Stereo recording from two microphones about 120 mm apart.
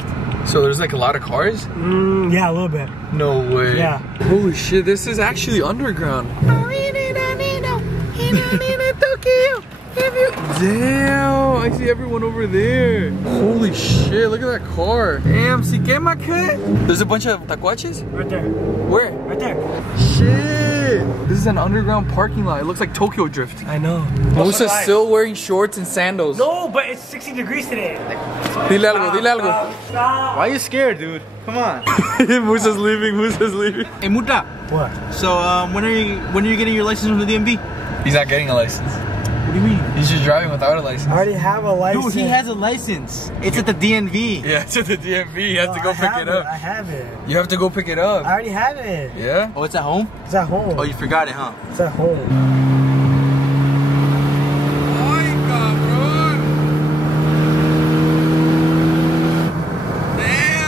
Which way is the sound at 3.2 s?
15° left (ahead or behind).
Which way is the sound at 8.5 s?
Centre (ahead or behind).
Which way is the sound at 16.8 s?
45° left (ahead or behind).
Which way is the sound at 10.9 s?
10° right (ahead or behind).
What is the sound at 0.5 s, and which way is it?
Speech, 15° left (ahead or behind).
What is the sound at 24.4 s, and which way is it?
A man's voice, centre (ahead or behind).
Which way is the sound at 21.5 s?
30° left (ahead or behind).